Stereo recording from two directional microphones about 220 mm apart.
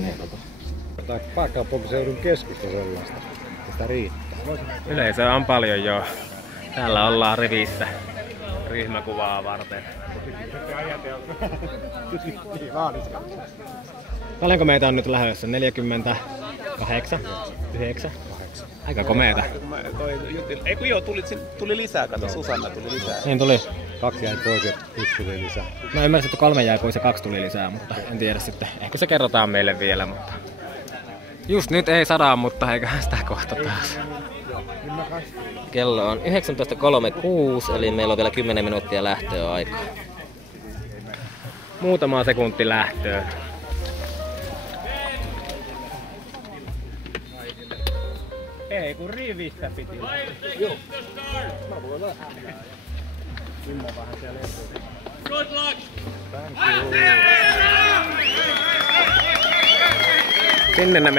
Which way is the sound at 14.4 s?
35° right (ahead or behind).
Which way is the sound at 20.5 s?
50° right (ahead or behind).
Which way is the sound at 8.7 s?
10° left (ahead or behind).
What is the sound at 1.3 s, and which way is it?
Speech, 45° right (ahead or behind).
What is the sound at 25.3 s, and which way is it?
A man's voice, 35° right (ahead or behind).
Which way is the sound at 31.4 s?
Centre (ahead or behind).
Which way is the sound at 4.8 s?
10° right (ahead or behind).